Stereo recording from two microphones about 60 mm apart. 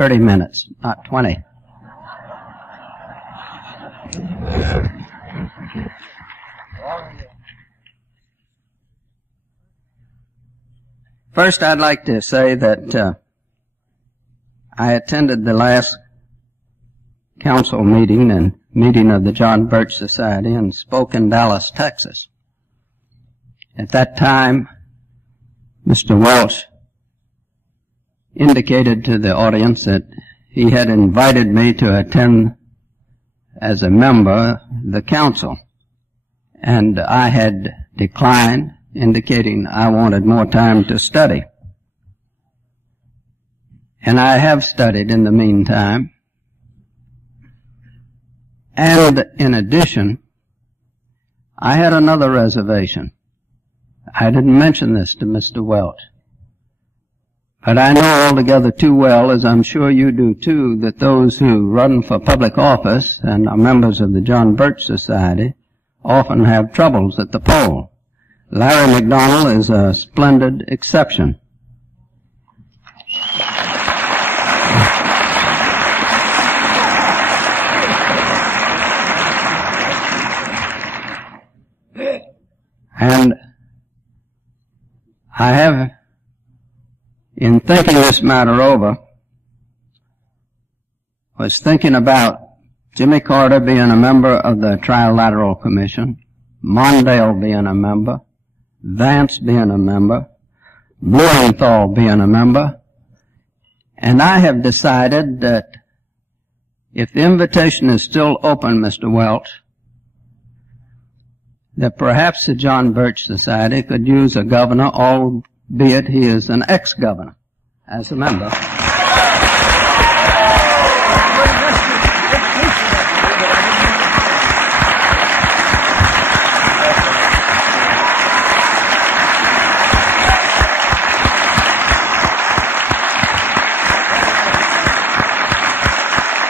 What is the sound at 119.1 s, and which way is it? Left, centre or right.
Applause, right.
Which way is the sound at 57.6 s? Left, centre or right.
Right.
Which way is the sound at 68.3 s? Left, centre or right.
Right.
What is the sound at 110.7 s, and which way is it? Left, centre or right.
Music, right.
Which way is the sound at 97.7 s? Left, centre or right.
Right.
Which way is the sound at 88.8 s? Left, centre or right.
Right.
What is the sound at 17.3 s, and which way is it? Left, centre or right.
Speech, right.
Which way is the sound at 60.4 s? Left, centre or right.
Right.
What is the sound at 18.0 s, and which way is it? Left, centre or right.
A man's voice, right.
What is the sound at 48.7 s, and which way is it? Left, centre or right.
Speech, right.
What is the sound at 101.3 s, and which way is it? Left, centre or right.
A man's voice, right.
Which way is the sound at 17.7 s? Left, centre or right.
Right.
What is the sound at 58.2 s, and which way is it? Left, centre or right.
Speech, right.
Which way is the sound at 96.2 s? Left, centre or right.
Right.